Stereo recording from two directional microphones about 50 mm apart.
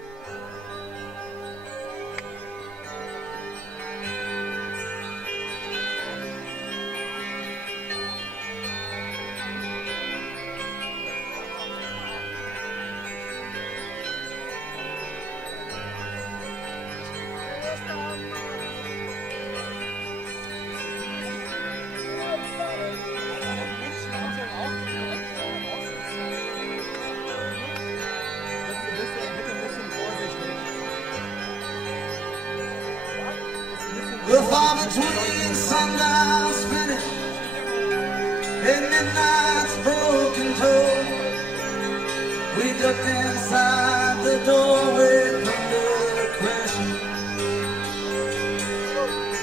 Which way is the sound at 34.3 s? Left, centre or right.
Centre.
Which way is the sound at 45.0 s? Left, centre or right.
Left.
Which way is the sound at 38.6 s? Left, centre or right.
Left.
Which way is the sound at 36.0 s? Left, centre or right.
Left.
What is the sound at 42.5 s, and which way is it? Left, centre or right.
Music, left.